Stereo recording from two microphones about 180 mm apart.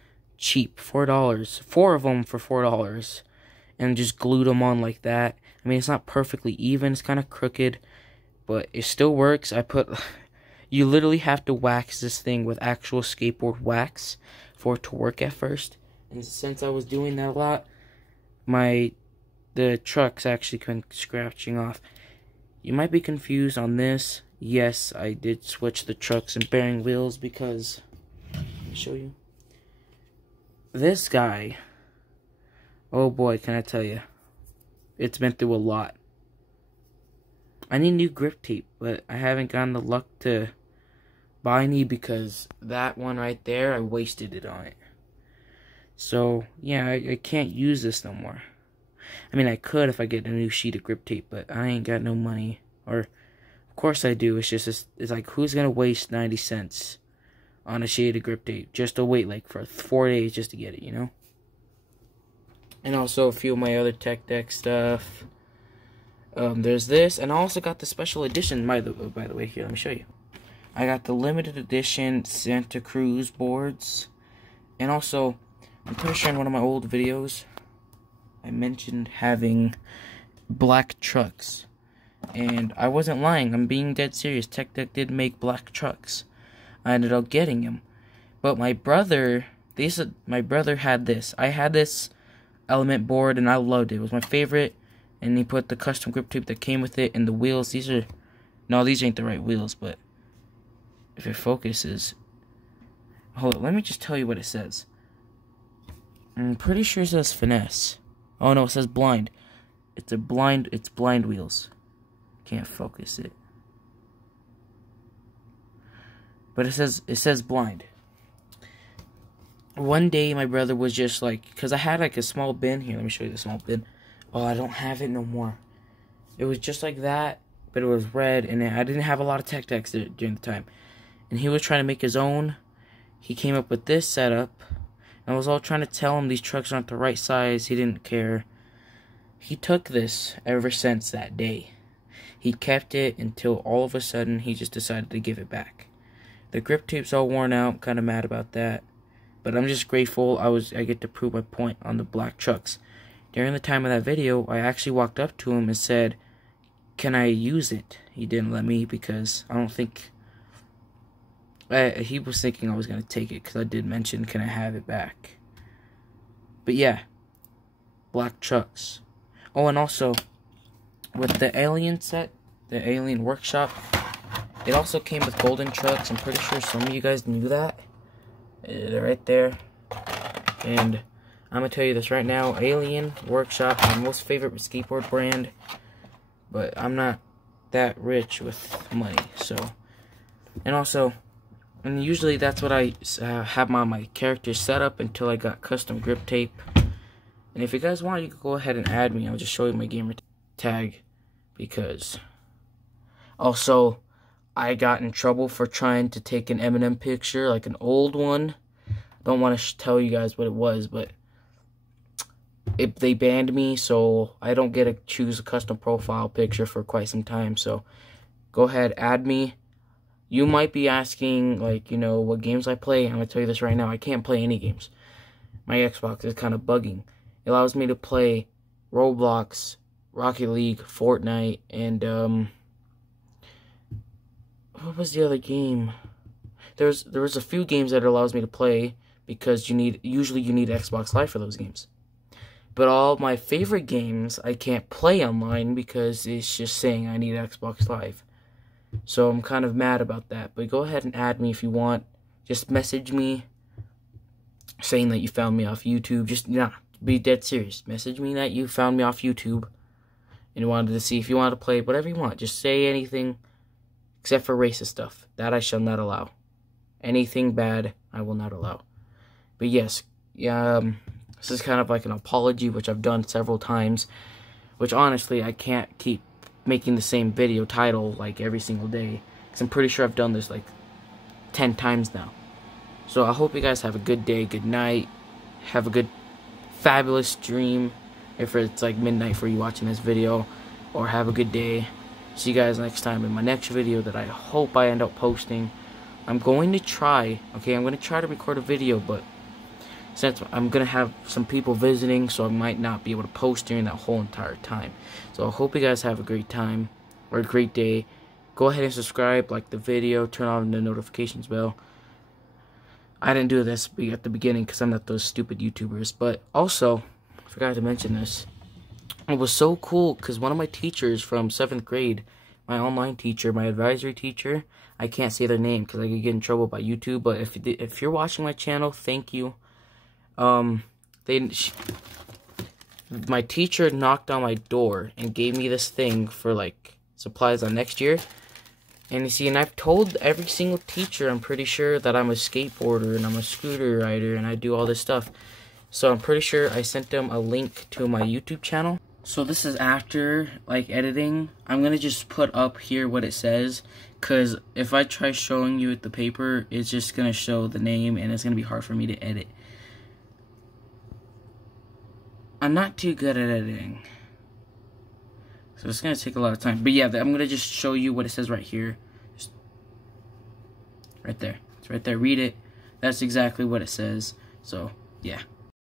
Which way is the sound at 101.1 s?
Centre (ahead or behind).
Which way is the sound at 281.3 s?
10° right (ahead or behind).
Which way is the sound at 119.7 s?
Centre (ahead or behind).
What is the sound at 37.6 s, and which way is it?
Speech, 10° right (ahead or behind).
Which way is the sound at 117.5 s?
15° right (ahead or behind).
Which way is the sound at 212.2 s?
Centre (ahead or behind).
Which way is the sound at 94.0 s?
Centre (ahead or behind).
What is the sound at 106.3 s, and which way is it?
Speech, 20° right (ahead or behind).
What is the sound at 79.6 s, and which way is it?
Speech, 35° right (ahead or behind).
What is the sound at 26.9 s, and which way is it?
Speech, 25° right (ahead or behind).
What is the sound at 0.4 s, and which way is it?
Speech, centre (ahead or behind).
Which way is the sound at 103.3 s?
10° right (ahead or behind).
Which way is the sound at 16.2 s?
20° right (ahead or behind).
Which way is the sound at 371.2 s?
Centre (ahead or behind).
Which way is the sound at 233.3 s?
Centre (ahead or behind).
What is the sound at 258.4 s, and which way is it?
Speech, centre (ahead or behind).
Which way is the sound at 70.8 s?
5° right (ahead or behind).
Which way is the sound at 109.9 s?
15° right (ahead or behind).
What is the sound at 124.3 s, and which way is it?
Speech, centre (ahead or behind).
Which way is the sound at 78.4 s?
25° right (ahead or behind).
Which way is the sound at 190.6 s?
10° right (ahead or behind).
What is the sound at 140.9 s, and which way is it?
Speech, 5° right (ahead or behind).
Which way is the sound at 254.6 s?
Centre (ahead or behind).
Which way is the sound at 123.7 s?
20° right (ahead or behind).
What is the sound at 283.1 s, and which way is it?
Speech, 5° right (ahead or behind).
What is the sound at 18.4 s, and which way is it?
Speech, 5° right (ahead or behind).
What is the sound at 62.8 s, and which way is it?
Speech, 35° right (ahead or behind).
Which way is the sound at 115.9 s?
10° right (ahead or behind).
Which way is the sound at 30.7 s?
15° right (ahead or behind).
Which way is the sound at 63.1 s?
20° right (ahead or behind).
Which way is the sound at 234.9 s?
10° right (ahead or behind).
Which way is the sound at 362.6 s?
Centre (ahead or behind).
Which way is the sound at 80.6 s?
55° right (ahead or behind).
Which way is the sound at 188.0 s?
5° right (ahead or behind).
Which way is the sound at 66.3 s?
5° right (ahead or behind).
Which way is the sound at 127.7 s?
10° right (ahead or behind).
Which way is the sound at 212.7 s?
Centre (ahead or behind).